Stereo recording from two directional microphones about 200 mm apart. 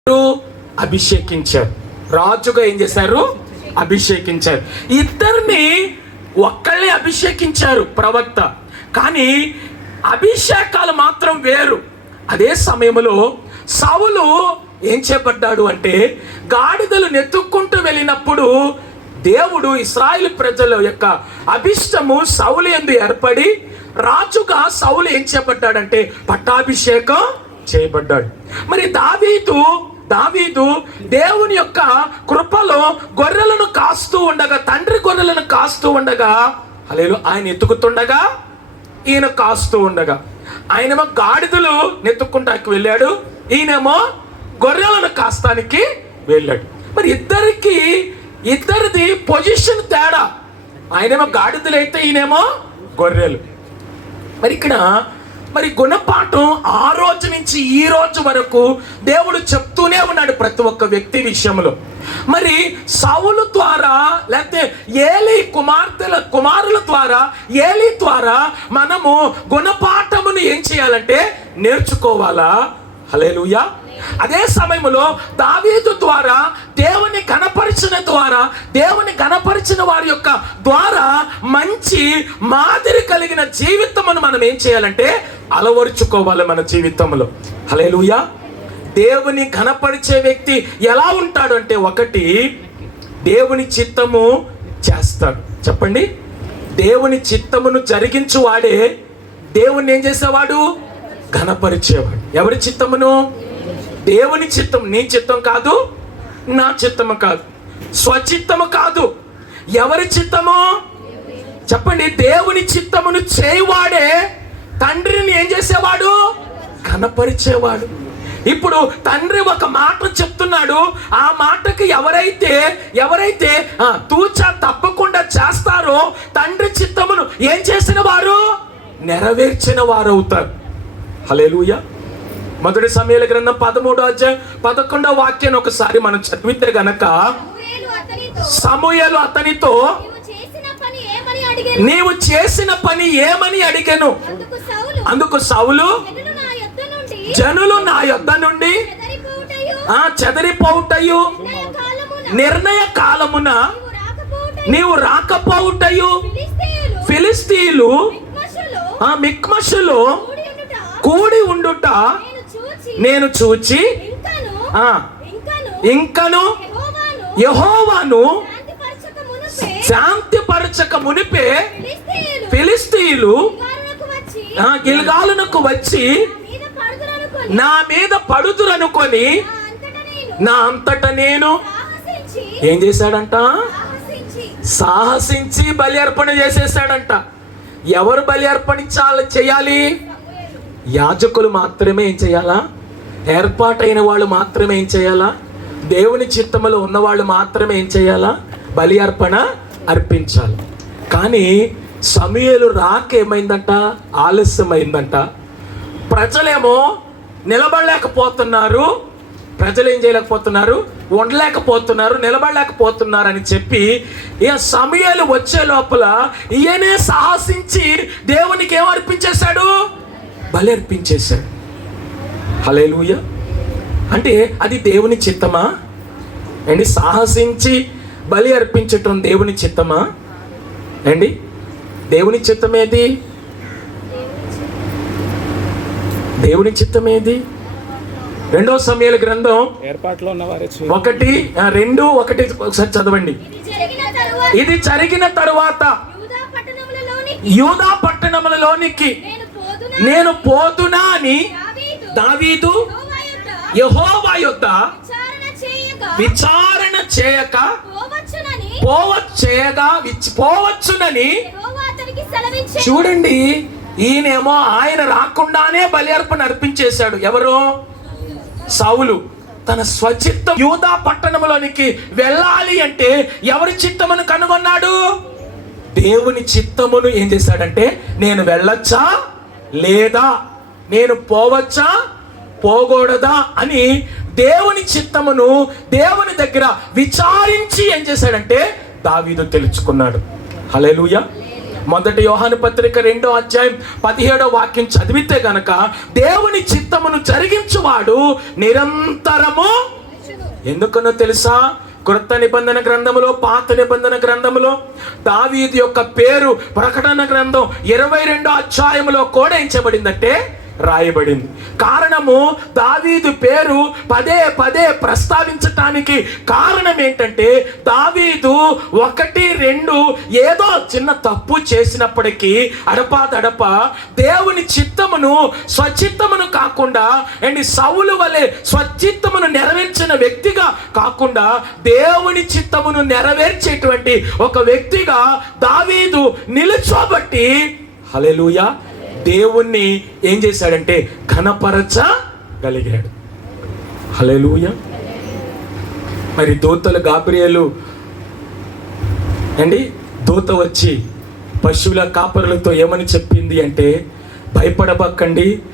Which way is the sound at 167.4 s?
15° right (ahead or behind).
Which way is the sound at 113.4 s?
15° right (ahead or behind).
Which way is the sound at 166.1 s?
15° right (ahead or behind).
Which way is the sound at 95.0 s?
15° right (ahead or behind).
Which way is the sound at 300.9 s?
15° right (ahead or behind).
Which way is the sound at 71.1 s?
15° right (ahead or behind).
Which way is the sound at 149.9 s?
15° right (ahead or behind).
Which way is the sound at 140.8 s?
35° left (ahead or behind).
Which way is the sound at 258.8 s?
20° right (ahead or behind).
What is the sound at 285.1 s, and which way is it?
Speech, 15° right (ahead or behind).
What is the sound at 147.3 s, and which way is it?
Speech, 15° right (ahead or behind).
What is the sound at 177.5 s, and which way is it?
Speech, 15° right (ahead or behind).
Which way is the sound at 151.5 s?
35° left (ahead or behind).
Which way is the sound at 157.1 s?
15° right (ahead or behind).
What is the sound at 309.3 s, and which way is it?
Speech, 20° right (ahead or behind).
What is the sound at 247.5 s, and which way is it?
A man's voice, 15° right (ahead or behind).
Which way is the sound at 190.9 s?
15° right (ahead or behind).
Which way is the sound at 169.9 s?
15° right (ahead or behind).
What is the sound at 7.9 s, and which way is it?
A man's voice, 15° right (ahead or behind).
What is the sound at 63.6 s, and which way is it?
Speech, 15° right (ahead or behind).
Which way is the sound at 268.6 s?
15° right (ahead or behind).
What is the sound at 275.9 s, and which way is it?
A man's voice, 20° right (ahead or behind).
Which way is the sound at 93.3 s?
15° right (ahead or behind).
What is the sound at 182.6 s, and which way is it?
Speech, 15° right (ahead or behind).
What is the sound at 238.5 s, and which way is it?
A man's voice, 15° right (ahead or behind).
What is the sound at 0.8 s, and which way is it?
A man's voice, 15° right (ahead or behind).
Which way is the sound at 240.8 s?
15° right (ahead or behind).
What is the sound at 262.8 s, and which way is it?
A man's voice, 15° right (ahead or behind).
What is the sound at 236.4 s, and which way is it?
A man's voice, 15° right (ahead or behind).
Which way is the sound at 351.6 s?
20° right (ahead or behind).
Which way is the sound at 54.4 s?
15° right (ahead or behind).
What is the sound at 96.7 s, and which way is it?
A man's voice, 15° right (ahead or behind).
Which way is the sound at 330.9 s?
15° right (ahead or behind).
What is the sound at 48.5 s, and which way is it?
Speech, 15° right (ahead or behind).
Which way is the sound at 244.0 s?
35° left (ahead or behind).